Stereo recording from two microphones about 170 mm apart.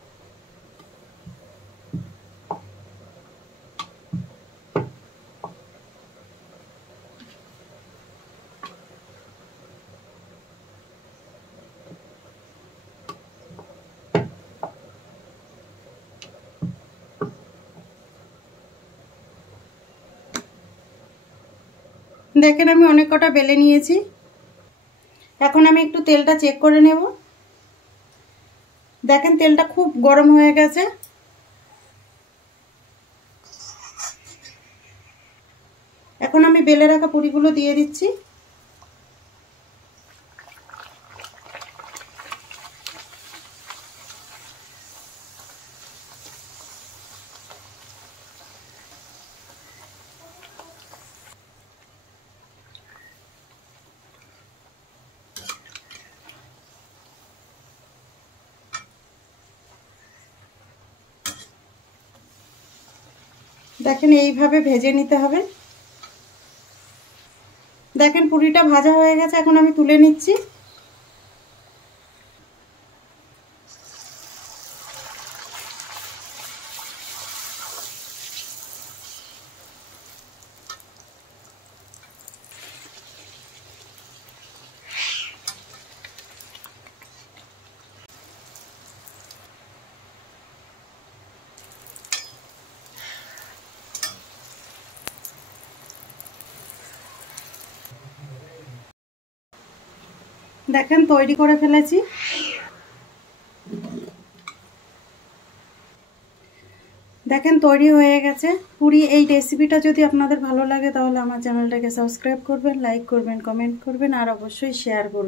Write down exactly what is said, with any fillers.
देखें আমি অনেক কটা বেলে নিয়েছি। এখন আমি একটু তেলটা চেক করে নেব। দেখেন তেলটা খুব গরম হয়ে গেছে। এখন আমি বেলে রাখা পুরিগুলো দিয়ে দিচ্ছি। দেখেন এইভাবে ভেজে নিতে হবে। দেখেন পুরিটা ভাজা হয়ে গেছে, এখন আমি তুলে নিচ্ছি। দেখেন তৈরি করে ফেলেছি। দেখেন তৈরি হয়ে গেছে পুরি। এই রেসিপিটা যদি আপনাদের ভালো লাগে তাহলে আমার চ্যানেলটাকে সাবস্ক্রাইব করবেন, লাইক করবেন, কমেন্ট করবেন আর অবশ্যই শেয়ার করবেন।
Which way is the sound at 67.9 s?
65° left (ahead or behind).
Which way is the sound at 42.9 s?
Centre (ahead or behind).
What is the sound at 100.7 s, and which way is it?
A woman's voice, 60° left (ahead or behind).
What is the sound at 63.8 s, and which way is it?
Speech, 65° left (ahead or behind).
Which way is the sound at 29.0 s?
70° left (ahead or behind).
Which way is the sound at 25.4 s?
65° left (ahead or behind).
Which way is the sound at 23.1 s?
55° left (ahead or behind).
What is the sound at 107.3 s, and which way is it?
Speech, 65° left (ahead or behind).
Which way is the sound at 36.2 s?
65° left (ahead or behind).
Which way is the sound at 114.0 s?
55° left (ahead or behind).